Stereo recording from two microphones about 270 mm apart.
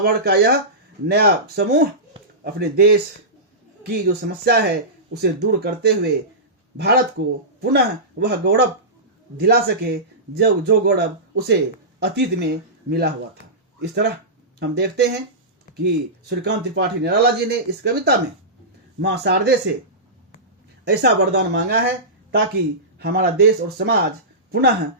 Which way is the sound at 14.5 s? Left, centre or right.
Right.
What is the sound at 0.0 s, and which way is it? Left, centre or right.
A man's voice, right.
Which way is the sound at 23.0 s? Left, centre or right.
Right.